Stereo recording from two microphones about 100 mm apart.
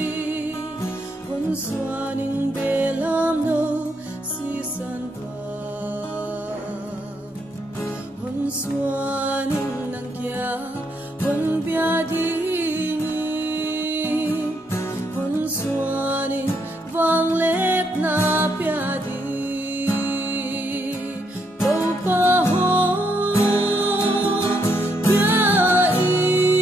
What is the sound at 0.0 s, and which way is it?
Music, 20° right (ahead or behind).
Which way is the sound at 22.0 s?
20° right (ahead or behind).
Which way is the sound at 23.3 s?
25° left (ahead or behind).